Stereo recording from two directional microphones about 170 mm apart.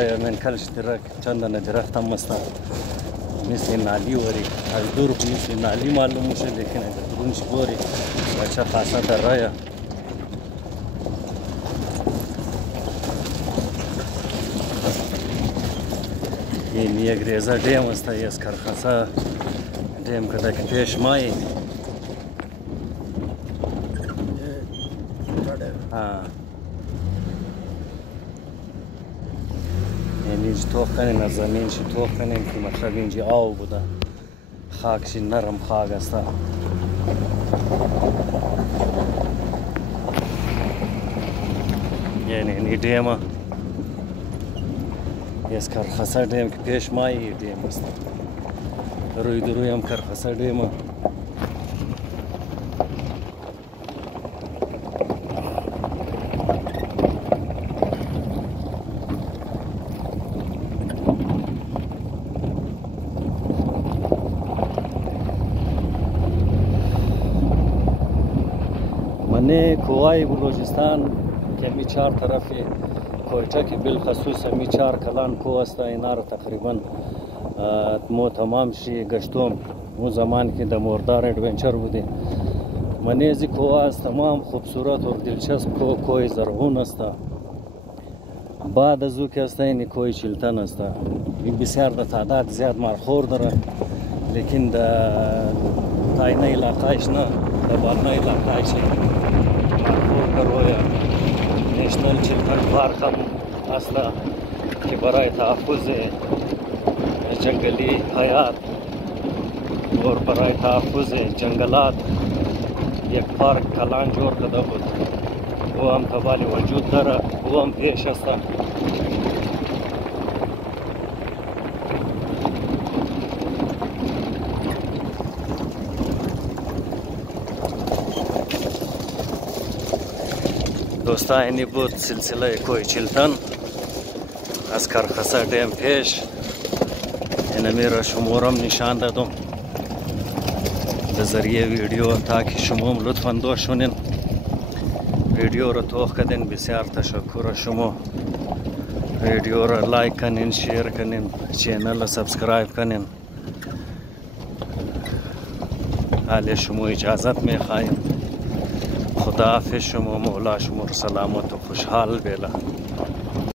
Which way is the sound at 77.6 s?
30° right (ahead or behind).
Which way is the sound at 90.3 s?
90° right.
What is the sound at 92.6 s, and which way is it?
Speech, 20° right (ahead or behind).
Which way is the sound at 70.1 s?
15° right (ahead or behind).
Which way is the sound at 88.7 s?
20° right (ahead or behind).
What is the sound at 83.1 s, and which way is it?
Speech, 20° right (ahead or behind).